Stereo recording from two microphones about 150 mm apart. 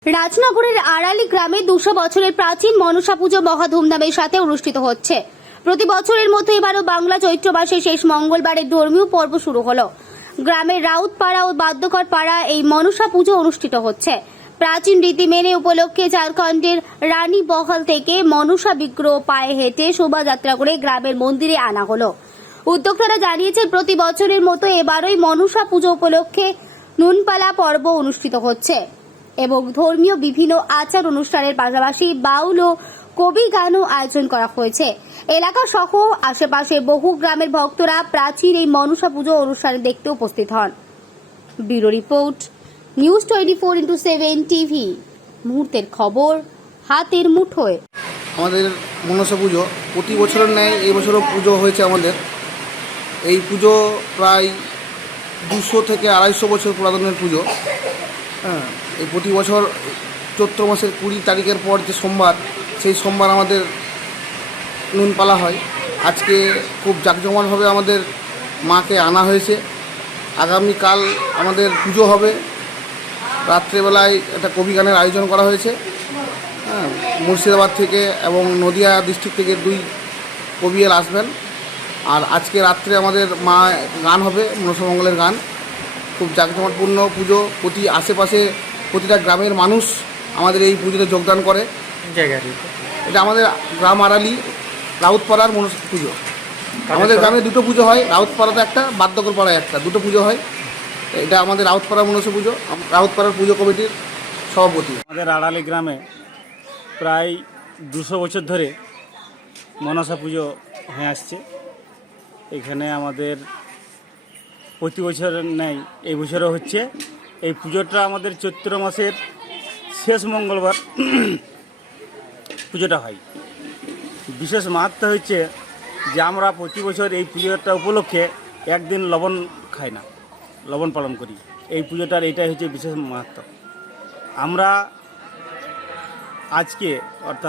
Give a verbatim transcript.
রাজনগরের আড়ালি গ্রামে দুশো বছরের প্রাচীন মনসা পুজো মহা ধুমধামের সাথে অনুষ্ঠিত হচ্ছে। প্রতি বছরের মতো এবারও বাংলা চৈত্র মাসের শেষ মঙ্গলবারে ধর্মীয় পর্ব শুরু হলো। গ্রামের রাউতপাড়া ও বাদ্যকর পাড়া এই মনসা পুজো অনুষ্ঠিত হচ্ছে। প্রাচীন রীতি মেনে উপলক্ষে ঝাড়খণ্ডের রানী বহাল থেকে মনসা বিগ্রহ পায়ে হেঁটে শোভাযাত্রা করে গ্রামের মন্দিরে আনা হলো। উদ্যোক্তারা জানিয়েছেন, প্রতি বছরের মতো এবারই মনসা পুজো উপলক্ষে নুনপালা পর্ব অনুষ্ঠিত হচ্ছে এবং ধর্মীয় বিভিন্ন আচার অনুষ্ঠানের পাশাপাশি বাউল ও কবি গানও আয়োজন করা হয়েছে। এলাকা সহ আশেপাশে বহু গ্রামের ভক্তরা প্রাচীন এই মনসা পুজো অনুষ্ঠানে দেখতে উপস্থিত হন। Bureau report, news twenty four into seven TV. মুহূর্তের খবর হাতের মুঠোয়। আমাদের মনসা পুজো প্রতি বছরের ন্যায় এই বছরও পুজো হয়েছে। আমাদের এই পুজো প্রায় দুশো থেকে আড়াইশো বছর পুরাতনের পুজো। হ্যাঁ, এই প্রতি বছর চৈত্র মাসের কুড়ি তারিখের পর যে সোমবার, সেই সোমবার আমাদের নুনপালা হয়। আজকে খুব জাঁকজমকভাবে আমাদের মাকে আনা হয়েছে। আগামীকাল আমাদের পুজো হবে। রাত্রেবেলায় একটা কবি গানের আয়োজন করা হয়েছে। হ্যাঁ, মুর্শিদাবাদ থেকে এবং নদিয়া ডিস্ট্রিক্ট থেকে দুই কবিয়ের আসবেন। আর আজকে রাত্রে আমাদের মা গান হবে, মনসামঙ্গলের গান। খুব জাঁকজমকপূর্ণ পুজো। প্রতি আশেপাশে প্রতিটা গ্রামের মানুষ আমাদের এই পুজোতে যোগদান করে। এটা আমাদের গ্রাম আড়ালি রাউতপাড়ার মনসা পুজো। আমাদের গ্রামে দুটো পুজো হয়, রাউতপাড়াতে একটা, বাদ্যকর পাড়ায় একটা, দুটো পুজো হয়। এটা আমাদের রাউতপাড়ার মনসা পুজো। রাউতপাড়ার পুজো কমিটির সভাপতি। আমাদের আড়ালি গ্রামে প্রায় দুশো বছর ধরে মনসা পুজো হয়ে আসছে। এখানে আমাদের প্রতি বছরের ন্যায় এই বছরও হচ্ছে। এই পুজোটা আমাদের চৈত্র মাসের শেষ মঙ্গলবার পুজোটা হয়। বিশেষ মাহাত্ম্য হচ্ছে যে আমরা প্রতি বছর এই পুজোটা উপলক্ষে একদিন লবণ খাই না, লবণ পালন করি। এই পুজোটার এইটাই হচ্ছে বিশেষ মাহাত্ম্য। আমরা আজকে অর্থাৎ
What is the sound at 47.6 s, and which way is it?
Speech, 20° left (ahead or behind).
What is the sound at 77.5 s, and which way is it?
Speech, 35° left (ahead or behind).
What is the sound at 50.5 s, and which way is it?
Speech, 40° left (ahead or behind).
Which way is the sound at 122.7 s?
35° left (ahead or behind).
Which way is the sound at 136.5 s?
30° left (ahead or behind).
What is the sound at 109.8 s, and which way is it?
Speech, 35° left (ahead or behind).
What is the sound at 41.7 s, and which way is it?
A woman's voice, 15° left (ahead or behind).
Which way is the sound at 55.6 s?
40° left (ahead or behind).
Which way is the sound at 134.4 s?
30° left (ahead or behind).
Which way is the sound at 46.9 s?
Centre (ahead or behind).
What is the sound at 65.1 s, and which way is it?
Speech, 40° left (ahead or behind).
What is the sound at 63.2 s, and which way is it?
Speech, 40° left (ahead or behind).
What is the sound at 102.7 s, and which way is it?
Speech, 20° left (ahead or behind).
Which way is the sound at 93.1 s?
35° left (ahead or behind).